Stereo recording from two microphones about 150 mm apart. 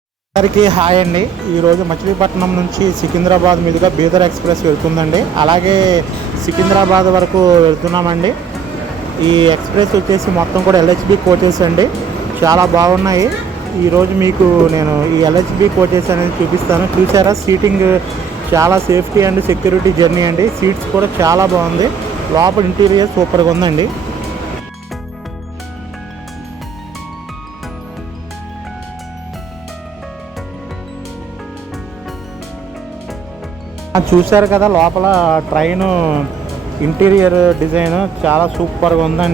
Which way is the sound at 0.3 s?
30° right (ahead or behind).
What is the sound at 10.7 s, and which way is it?
Speech, 25° right (ahead or behind).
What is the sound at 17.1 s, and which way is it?
Speech, 20° right (ahead or behind).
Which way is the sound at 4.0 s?
30° right (ahead or behind).